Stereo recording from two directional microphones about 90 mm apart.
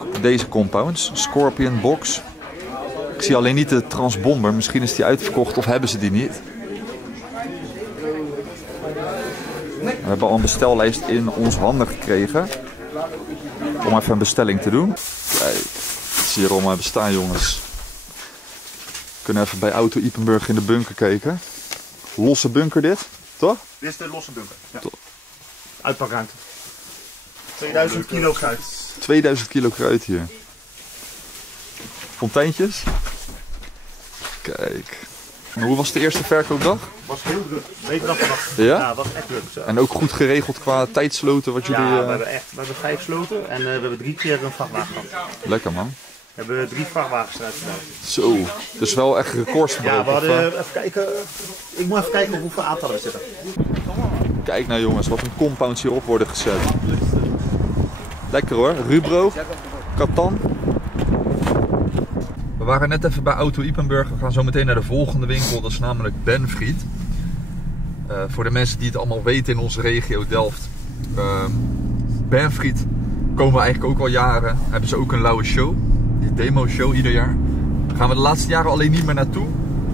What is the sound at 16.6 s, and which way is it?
Speech, 5° left (ahead or behind).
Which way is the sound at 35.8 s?
Centre (ahead or behind).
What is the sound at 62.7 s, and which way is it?
A man's voice, 10° left (ahead or behind).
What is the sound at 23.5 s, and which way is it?
Speech, 30° left (ahead or behind).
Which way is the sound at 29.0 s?
10° left (ahead or behind).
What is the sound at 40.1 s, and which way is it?
Speech, centre (ahead or behind).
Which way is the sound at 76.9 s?
15° left (ahead or behind).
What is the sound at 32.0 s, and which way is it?
Speech, 5° left (ahead or behind).